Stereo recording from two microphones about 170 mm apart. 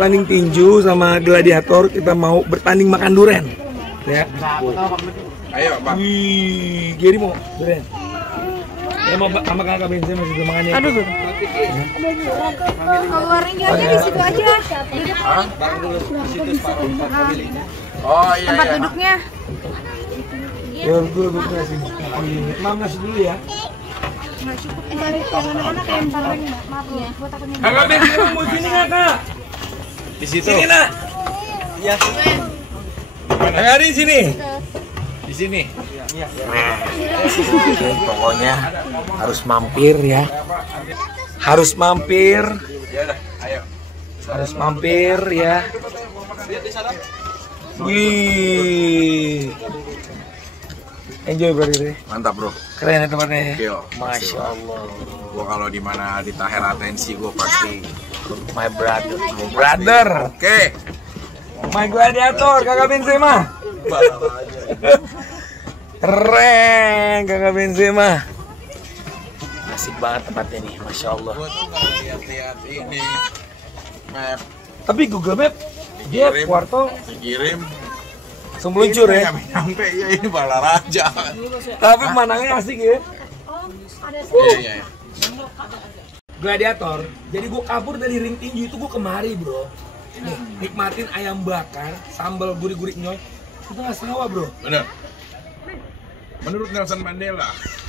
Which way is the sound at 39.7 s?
40° right (ahead or behind).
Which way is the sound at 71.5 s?
45° right (ahead or behind).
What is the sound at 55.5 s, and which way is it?
Speech, 25° right (ahead or behind).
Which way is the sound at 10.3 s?
50° left (ahead or behind).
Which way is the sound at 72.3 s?
65° right (ahead or behind).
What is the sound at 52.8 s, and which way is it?
Speech, 10° left (ahead or behind).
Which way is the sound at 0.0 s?
20° left (ahead or behind).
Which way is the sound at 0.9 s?
15° right (ahead or behind).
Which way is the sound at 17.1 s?
65° left (ahead or behind).